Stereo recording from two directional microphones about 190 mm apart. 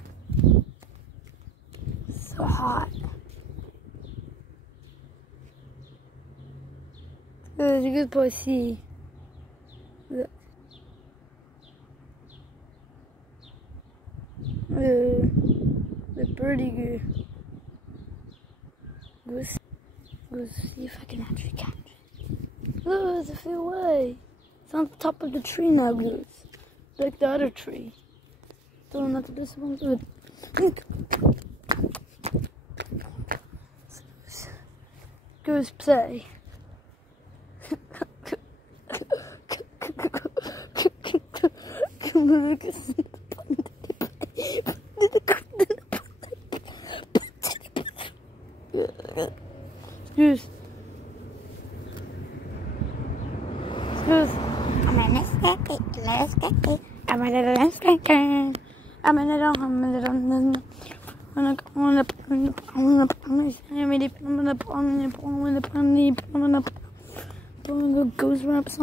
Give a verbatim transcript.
So hot. There's a good place to see. Look. Uh, they're pretty good. Go see, go see if I can actually catch it. Look, it's a few away. It's on the top of the tree now, Goose. Like the other tree. So not this one good. Goose play. Excuse. Excuse. I'm a little sketchy, little sketchy. I'm a little sketchy. I'm a little, I'm a little, I'm a little. I'm a, I'm a, I'm a, I'm a, I'm a, I'm a, I'm a, I'm a, I'm a, I'm a, I'm a, goes wraps on.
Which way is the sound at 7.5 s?
10° left (ahead or behind).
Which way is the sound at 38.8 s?
15° left (ahead or behind).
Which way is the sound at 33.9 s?
15° right (ahead or behind).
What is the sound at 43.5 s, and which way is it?
Beatboxing, 25° left (ahead or behind).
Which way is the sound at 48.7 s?
20° left (ahead or behind).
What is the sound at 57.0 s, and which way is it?
Speech, 10° right (ahead or behind).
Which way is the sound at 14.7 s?
10° right (ahead or behind).